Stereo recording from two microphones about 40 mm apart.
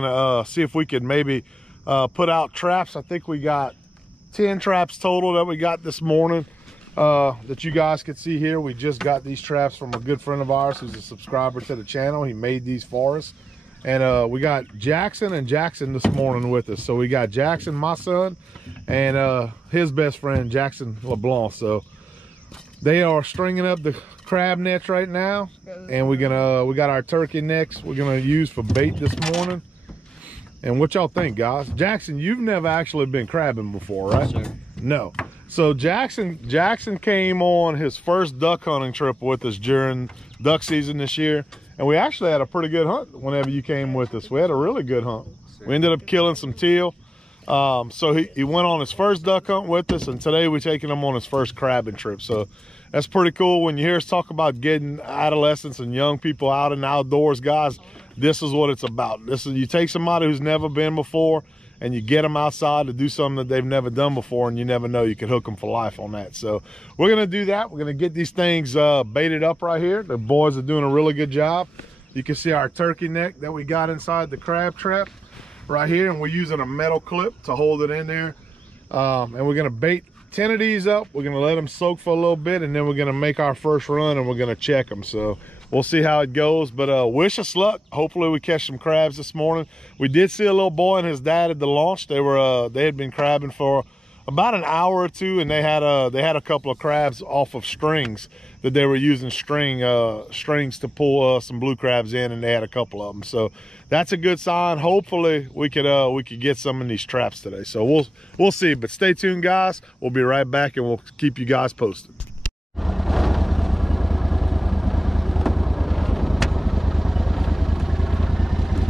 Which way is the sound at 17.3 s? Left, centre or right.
Right.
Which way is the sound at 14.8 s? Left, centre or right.
Right.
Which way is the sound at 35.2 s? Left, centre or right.
Left.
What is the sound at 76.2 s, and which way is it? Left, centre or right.
Speech, left.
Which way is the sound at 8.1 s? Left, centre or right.
Right.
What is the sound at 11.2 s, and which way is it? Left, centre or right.
A man's voice, left.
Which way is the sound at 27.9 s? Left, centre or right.
Left.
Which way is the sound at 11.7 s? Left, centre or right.
Left.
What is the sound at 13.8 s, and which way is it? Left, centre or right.
Speech, right.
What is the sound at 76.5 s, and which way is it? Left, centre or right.
Speech, left.